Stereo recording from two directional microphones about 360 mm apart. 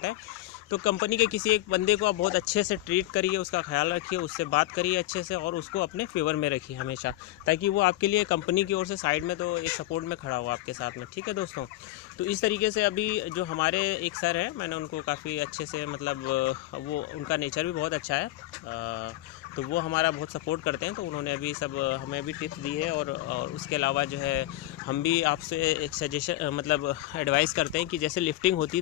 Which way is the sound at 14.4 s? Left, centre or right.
Left.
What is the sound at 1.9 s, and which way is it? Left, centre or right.
Speech, left.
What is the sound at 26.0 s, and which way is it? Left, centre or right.
Speech, left.